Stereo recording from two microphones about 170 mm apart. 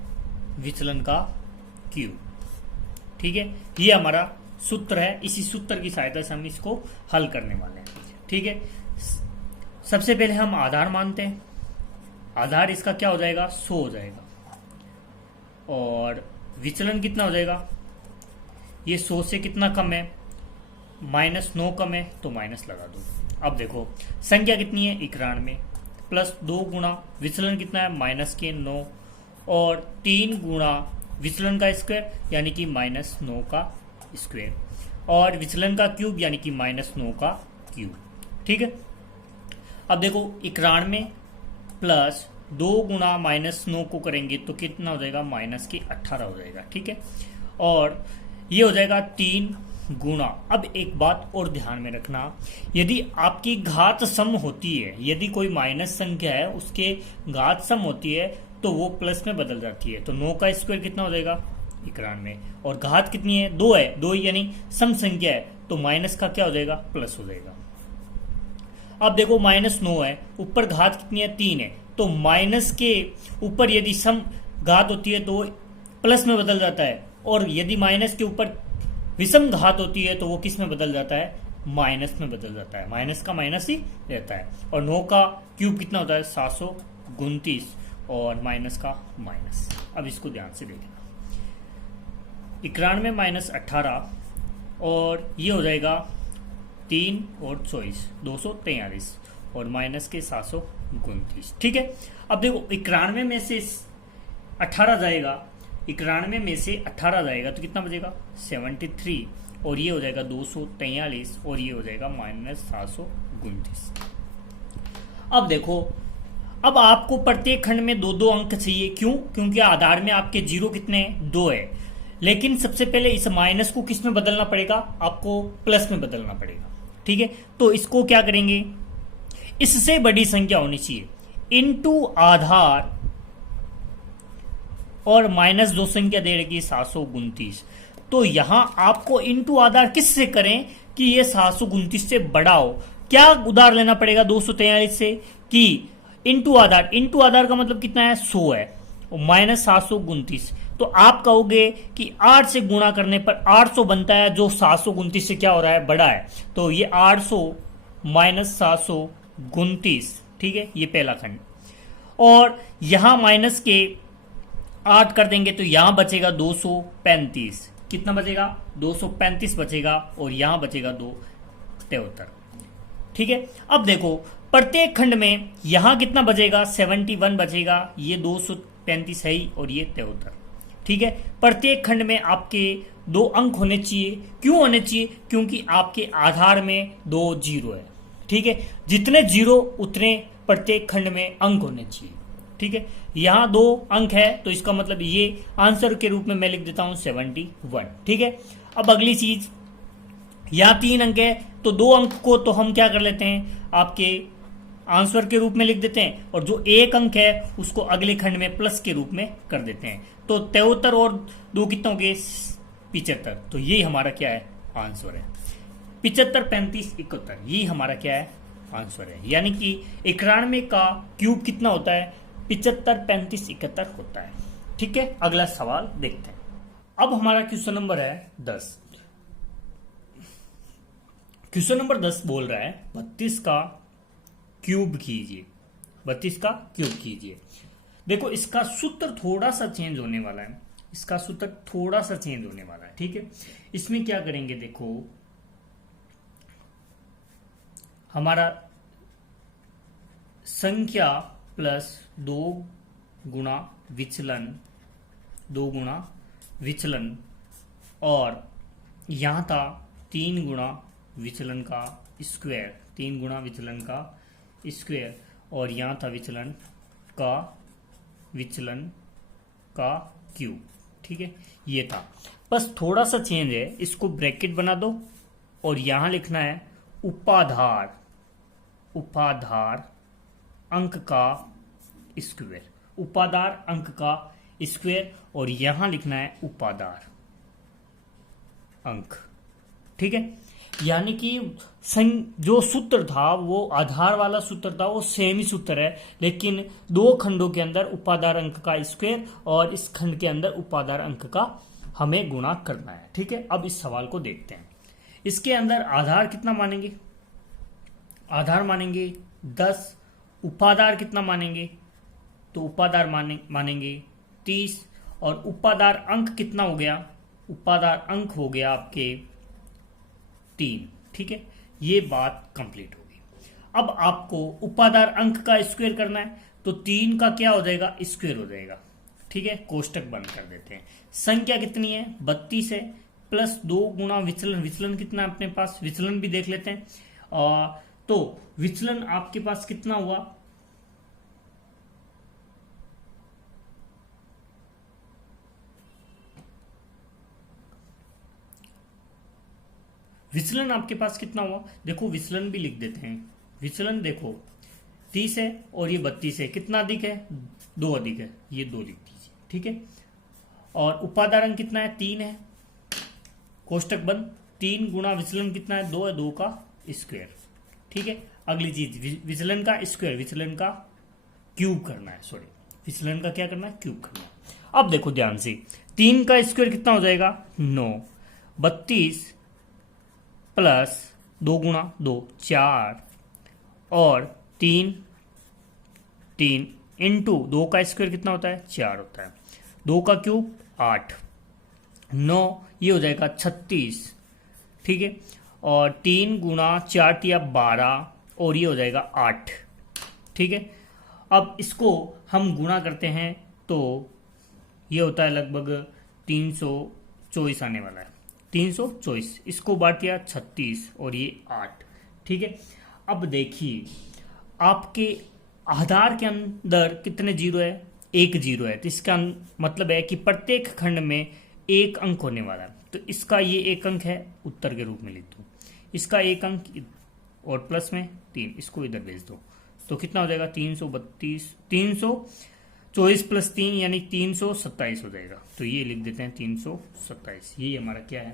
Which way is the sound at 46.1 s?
50° left (ahead or behind).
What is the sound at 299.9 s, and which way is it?
Speech, 30° left (ahead or behind).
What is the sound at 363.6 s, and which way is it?
Speech, 55° left (ahead or behind).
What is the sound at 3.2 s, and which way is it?
Speech, 55° left (ahead or behind).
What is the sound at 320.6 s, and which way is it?
Speech, 60° left (ahead or behind).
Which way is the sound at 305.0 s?
60° left (ahead or behind).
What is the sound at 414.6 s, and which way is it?
Speech, 55° left (ahead or behind).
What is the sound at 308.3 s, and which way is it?
Speech, 60° left (ahead or behind).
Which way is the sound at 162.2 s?
50° left (ahead or behind).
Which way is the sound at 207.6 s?
50° left (ahead or behind).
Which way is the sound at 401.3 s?
65° left (ahead or behind).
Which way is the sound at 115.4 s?
60° left (ahead or behind).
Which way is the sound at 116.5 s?
45° left (ahead or behind).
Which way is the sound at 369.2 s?
55° left (ahead or behind).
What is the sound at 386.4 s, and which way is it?
Speech, 55° left (ahead or behind).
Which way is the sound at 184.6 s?
55° left (ahead or behind).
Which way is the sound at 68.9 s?
45° left (ahead or behind).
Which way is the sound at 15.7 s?
60° left (ahead or behind).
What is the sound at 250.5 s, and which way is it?
Speech, 65° left (ahead or behind).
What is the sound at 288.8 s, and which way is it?
Speech, 60° left (ahead or behind).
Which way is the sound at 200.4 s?
45° left (ahead or behind).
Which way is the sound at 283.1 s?
50° left (ahead or behind).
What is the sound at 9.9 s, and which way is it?
Speech, 55° left (ahead or behind).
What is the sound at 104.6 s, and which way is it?
Speech, 55° left (ahead or behind).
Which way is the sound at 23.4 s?
55° left (ahead or behind).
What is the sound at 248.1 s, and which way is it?
Speech, 65° left (ahead or behind).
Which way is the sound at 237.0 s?
30° left (ahead or behind).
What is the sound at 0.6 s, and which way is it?
Speech, 55° left (ahead or behind).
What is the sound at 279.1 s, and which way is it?
Speech, 65° left (ahead or behind).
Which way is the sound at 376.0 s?
60° left (ahead or behind).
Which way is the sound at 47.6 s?
50° left (ahead or behind).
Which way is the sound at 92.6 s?
50° left (ahead or behind).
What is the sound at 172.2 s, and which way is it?
Speech, 55° left (ahead or behind).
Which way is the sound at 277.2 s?
65° left (ahead or behind).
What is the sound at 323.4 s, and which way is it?
Speech, 50° left (ahead or behind).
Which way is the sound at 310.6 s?
60° left (ahead or behind).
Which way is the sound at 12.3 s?
60° left (ahead or behind).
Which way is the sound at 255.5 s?
70° left (ahead or behind).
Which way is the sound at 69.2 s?
45° left (ahead or behind).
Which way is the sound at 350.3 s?
55° left (ahead or behind).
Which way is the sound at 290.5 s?
30° left (ahead or behind).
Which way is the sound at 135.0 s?
45° left (ahead or behind).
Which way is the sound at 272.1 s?
35° left (ahead or behind).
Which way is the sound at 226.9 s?
50° left (ahead or behind).